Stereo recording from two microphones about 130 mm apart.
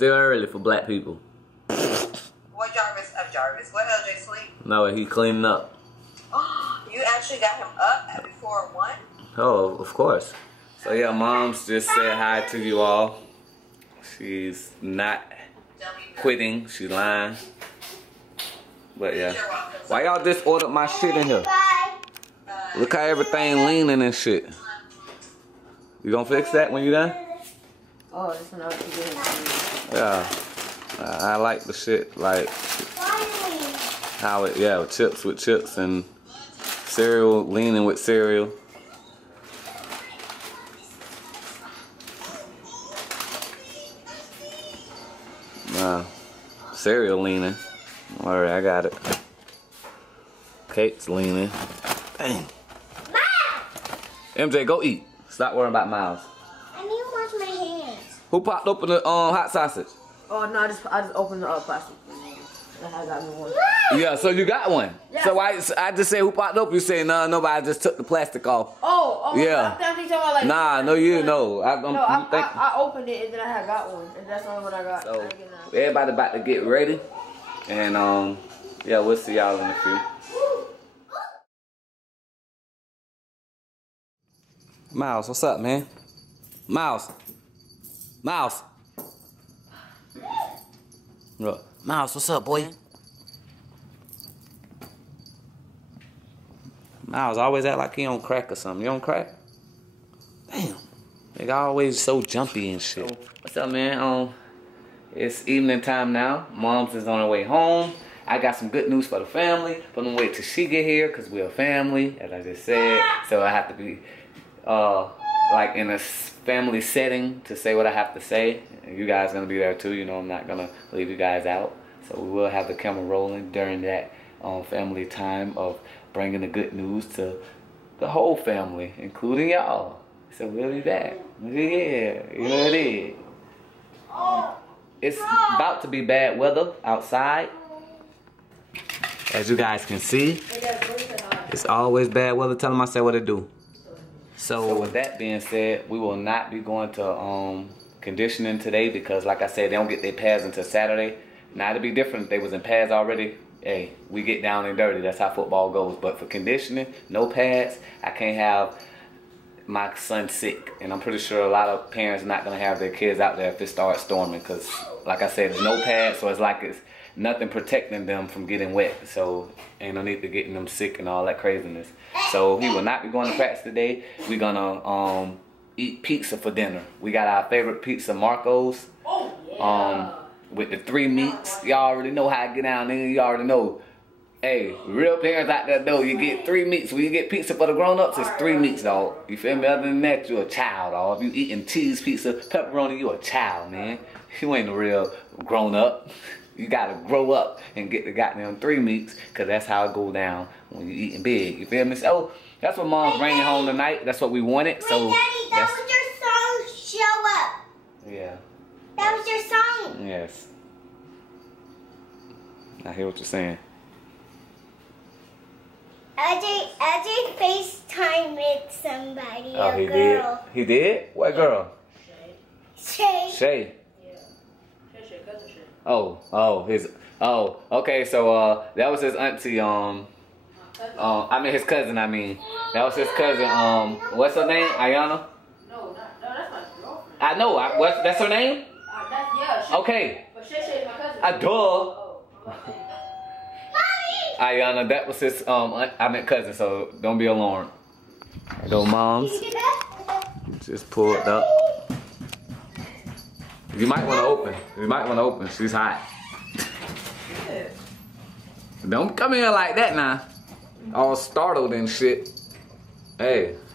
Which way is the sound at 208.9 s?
Centre (ahead or behind).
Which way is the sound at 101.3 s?
Centre (ahead or behind).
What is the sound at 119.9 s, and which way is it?
Speech, centre (ahead or behind).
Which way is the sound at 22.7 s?
Centre (ahead or behind).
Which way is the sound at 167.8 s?
Centre (ahead or behind).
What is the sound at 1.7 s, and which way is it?
Fart, 10° left (ahead or behind).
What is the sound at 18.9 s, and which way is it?
Speech, 5° left (ahead or behind).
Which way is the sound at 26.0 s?
Centre (ahead or behind).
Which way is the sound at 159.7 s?
Centre (ahead or behind).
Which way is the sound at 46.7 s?
Centre (ahead or behind).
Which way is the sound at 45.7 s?
5° left (ahead or behind).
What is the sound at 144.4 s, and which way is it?
Speech, centre (ahead or behind).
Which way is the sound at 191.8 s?
Centre (ahead or behind).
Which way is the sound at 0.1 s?
10° left (ahead or behind).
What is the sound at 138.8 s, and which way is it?
Speech, 5° left (ahead or behind).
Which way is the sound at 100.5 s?
Centre (ahead or behind).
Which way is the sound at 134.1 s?
5° left (ahead or behind).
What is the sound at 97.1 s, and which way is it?
Speech, centre (ahead or behind).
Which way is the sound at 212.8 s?
10° left (ahead or behind).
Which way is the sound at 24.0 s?
Centre (ahead or behind).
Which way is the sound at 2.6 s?
25° left (ahead or behind).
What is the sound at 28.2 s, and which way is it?
Speech, centre (ahead or behind).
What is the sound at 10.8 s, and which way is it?
Speech, 5° left (ahead or behind).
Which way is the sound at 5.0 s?
15° left (ahead or behind).